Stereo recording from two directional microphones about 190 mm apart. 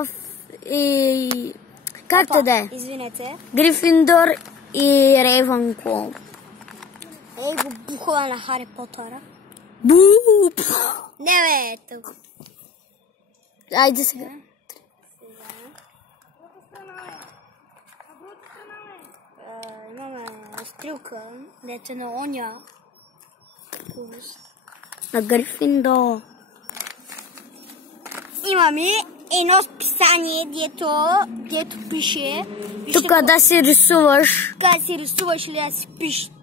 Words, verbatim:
I... Kako da je? Izvinete. Gryffindor i Ravenclaw. Ego, buhova na Harry Pottera. Buuuup! Deveto. Ajde se ga. Imamo struka, dete na onja. Na Gryffindor. Имаме едно списание, дето, дето пише. Тук да си рисуваш. Тук да си рисуваш или да си пишеш.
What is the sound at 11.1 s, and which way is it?
Speech, 45° right (ahead or behind).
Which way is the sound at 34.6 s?
30° right (ahead or behind).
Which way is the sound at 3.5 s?
10° left (ahead or behind).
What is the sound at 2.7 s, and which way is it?
A woman's voice, 30° right (ahead or behind).